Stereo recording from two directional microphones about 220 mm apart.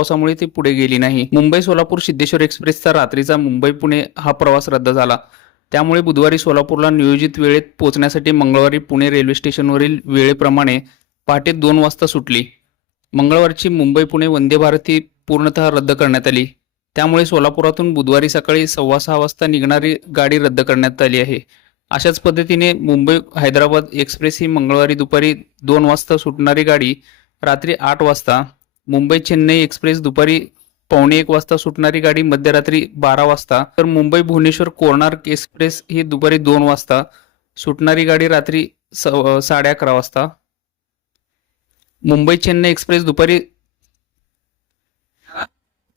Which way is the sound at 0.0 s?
45° left (ahead or behind).